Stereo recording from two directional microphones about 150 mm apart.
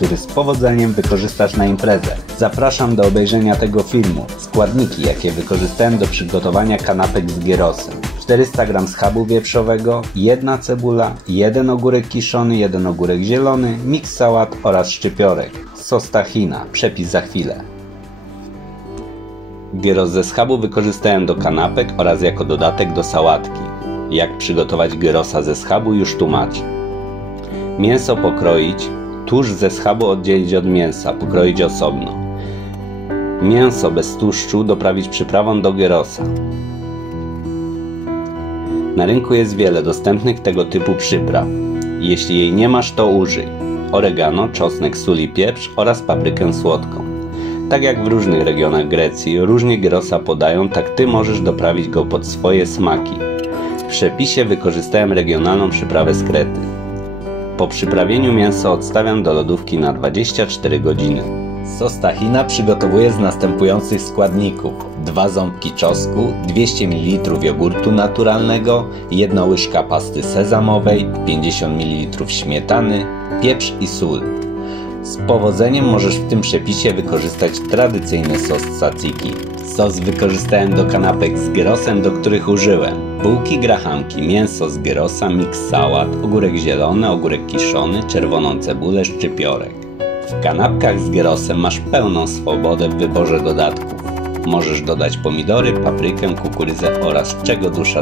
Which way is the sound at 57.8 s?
30° right (ahead or behind).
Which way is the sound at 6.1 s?
30° right (ahead or behind).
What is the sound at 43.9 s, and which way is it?
Speech, 35° right (ahead or behind).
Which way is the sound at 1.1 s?
30° left (ahead or behind).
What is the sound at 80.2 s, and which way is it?
Speech, 40° right (ahead or behind).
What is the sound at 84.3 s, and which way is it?
Speech, 40° right (ahead or behind).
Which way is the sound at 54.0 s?
25° right (ahead or behind).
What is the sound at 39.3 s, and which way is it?
Speech, 30° right (ahead or behind).